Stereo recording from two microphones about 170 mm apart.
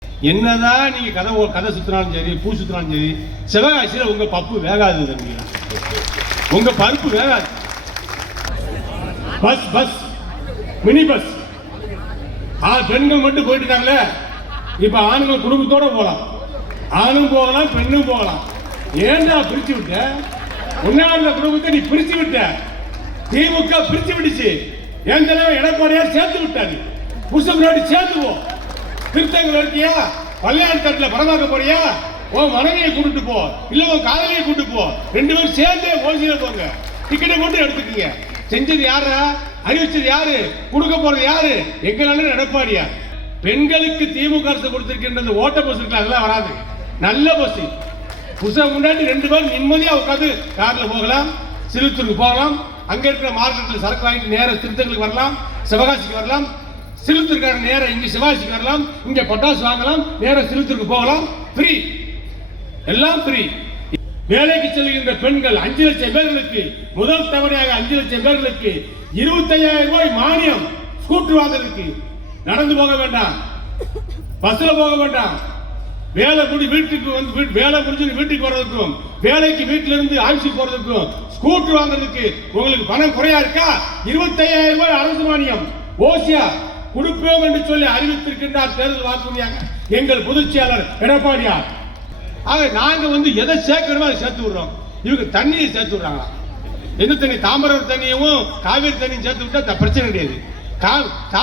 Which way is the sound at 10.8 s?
60° right (ahead or behind).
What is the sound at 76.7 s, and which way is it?
A man's voice, 55° right (ahead or behind).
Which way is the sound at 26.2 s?
55° right (ahead or behind).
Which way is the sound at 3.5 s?
45° right (ahead or behind).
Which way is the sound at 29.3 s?
55° right (ahead or behind).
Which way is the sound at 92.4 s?
45° right (ahead or behind).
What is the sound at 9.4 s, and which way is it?
A man's voice, 55° right (ahead or behind).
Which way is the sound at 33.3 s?
55° right (ahead or behind).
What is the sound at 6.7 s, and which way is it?
A man's voice, 45° right (ahead or behind).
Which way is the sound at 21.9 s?
60° right (ahead or behind).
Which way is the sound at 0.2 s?
50° right (ahead or behind).